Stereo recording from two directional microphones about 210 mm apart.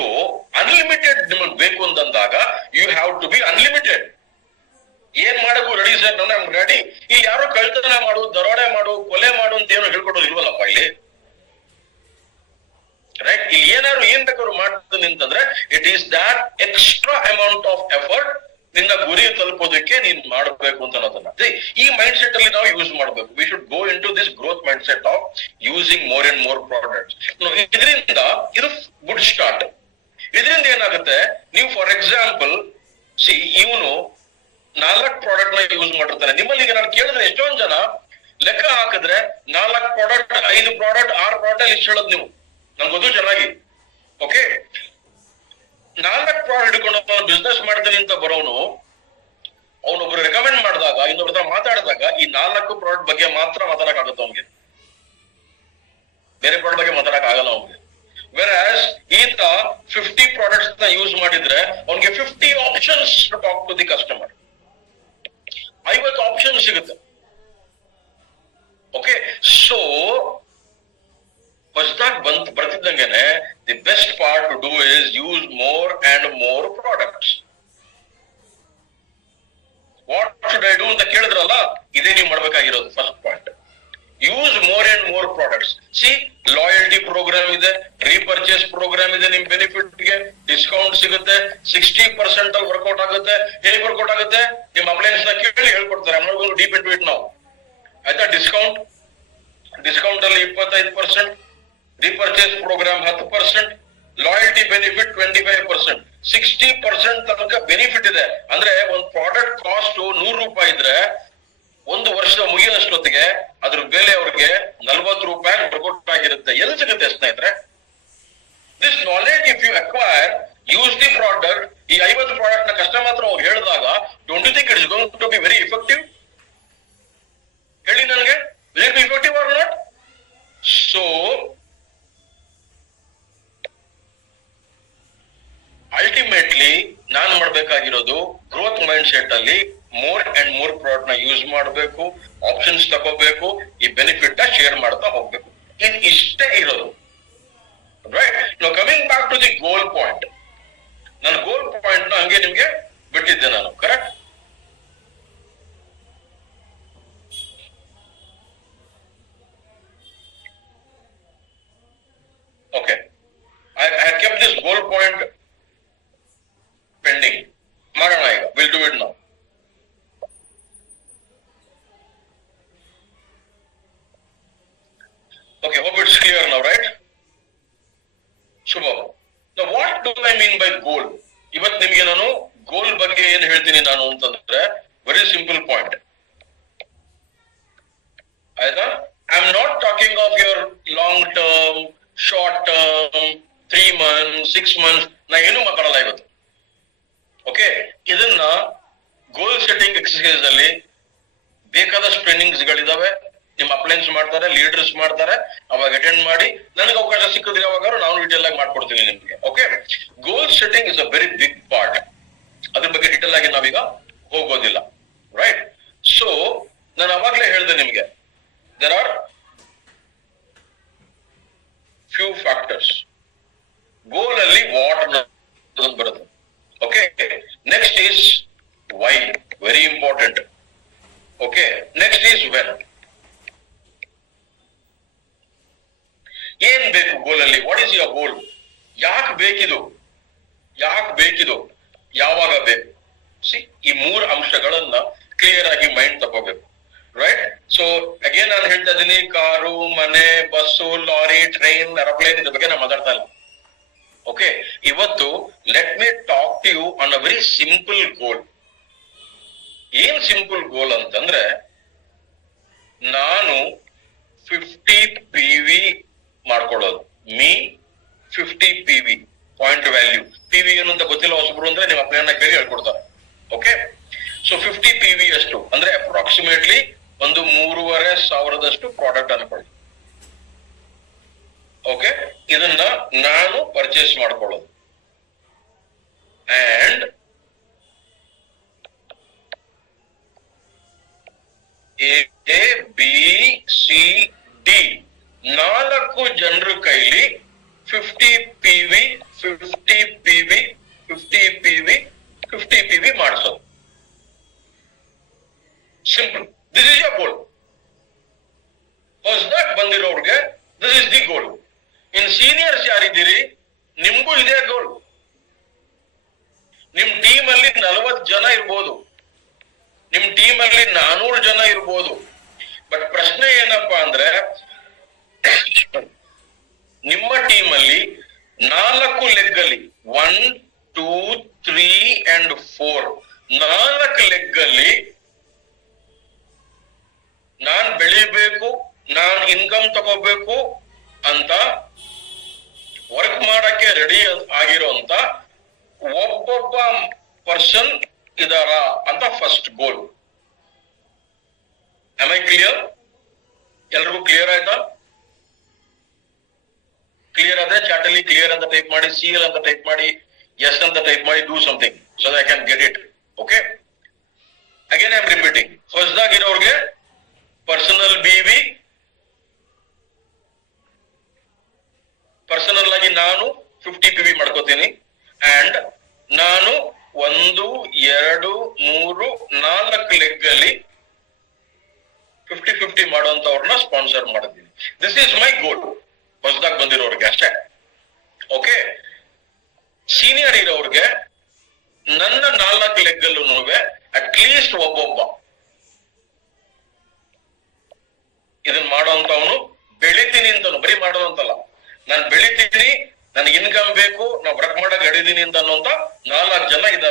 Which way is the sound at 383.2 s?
65° right (ahead or behind).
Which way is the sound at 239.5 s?
65° right (ahead or behind).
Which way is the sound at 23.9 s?
65° right (ahead or behind).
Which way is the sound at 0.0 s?
65° right (ahead or behind).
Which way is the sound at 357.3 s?
65° right (ahead or behind).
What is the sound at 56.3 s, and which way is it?
Speech, 65° right (ahead or behind).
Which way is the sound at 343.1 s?
65° right (ahead or behind).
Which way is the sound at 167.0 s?
65° right (ahead or behind).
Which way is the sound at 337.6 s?
65° right (ahead or behind).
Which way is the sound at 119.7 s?
65° right (ahead or behind).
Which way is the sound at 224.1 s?
65° right (ahead or behind).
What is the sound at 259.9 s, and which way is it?
A man's voice, 65° right (ahead or behind).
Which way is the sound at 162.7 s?
65° right (ahead or behind).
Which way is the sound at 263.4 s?
65° right (ahead or behind).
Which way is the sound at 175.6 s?
65° right (ahead or behind).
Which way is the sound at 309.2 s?
65° right (ahead or behind).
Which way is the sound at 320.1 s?
65° right (ahead or behind).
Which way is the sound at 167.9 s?
65° right (ahead or behind).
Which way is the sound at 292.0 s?
65° right (ahead or behind).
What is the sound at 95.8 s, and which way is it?
A man's voice, 60° right (ahead or behind).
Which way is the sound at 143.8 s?
65° right (ahead or behind).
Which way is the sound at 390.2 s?
65° right (ahead or behind).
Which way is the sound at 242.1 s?
65° right (ahead or behind).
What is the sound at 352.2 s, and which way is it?
A man's voice, 65° right (ahead or behind).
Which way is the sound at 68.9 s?
65° right (ahead or behind).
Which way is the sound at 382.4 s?
65° right (ahead or behind).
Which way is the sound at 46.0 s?
65° right (ahead or behind).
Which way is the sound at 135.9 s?
65° right (ahead or behind).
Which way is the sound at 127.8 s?
65° right (ahead or behind).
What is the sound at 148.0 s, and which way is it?
A man's voice, 60° right (ahead or behind).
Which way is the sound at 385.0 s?
70° right (ahead or behind).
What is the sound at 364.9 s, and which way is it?
A man's voice, 65° right (ahead or behind).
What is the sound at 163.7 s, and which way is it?
Synthetic singing, 65° right (ahead or behind).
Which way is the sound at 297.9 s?
65° right (ahead or behind).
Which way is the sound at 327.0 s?
65° right (ahead or behind).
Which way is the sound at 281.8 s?
65° right (ahead or behind).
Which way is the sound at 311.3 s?
60° right (ahead or behind).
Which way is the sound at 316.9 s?
65° right (ahead or behind).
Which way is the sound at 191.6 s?
65° right (ahead or behind).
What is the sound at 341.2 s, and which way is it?
A man's voice, 65° right (ahead or behind).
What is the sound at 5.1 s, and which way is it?
A man's voice, 65° right (ahead or behind).